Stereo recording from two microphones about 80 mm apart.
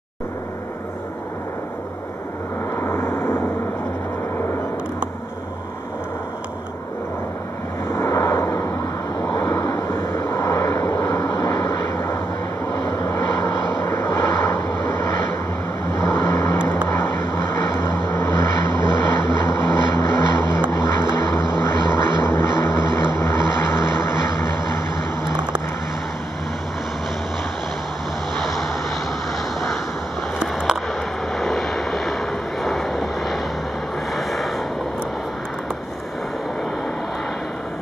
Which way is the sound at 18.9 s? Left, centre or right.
Left.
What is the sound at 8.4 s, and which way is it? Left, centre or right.
Vehicle, left.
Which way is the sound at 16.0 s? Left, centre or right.
Left.